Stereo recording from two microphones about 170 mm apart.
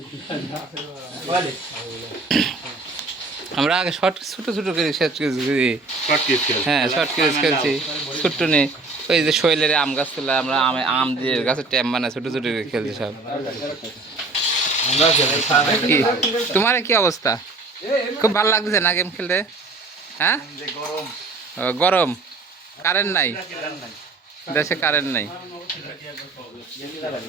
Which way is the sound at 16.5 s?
15° left (ahead or behind).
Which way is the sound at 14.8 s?
40° left (ahead or behind).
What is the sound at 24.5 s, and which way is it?
A man's voice, 15° left (ahead or behind).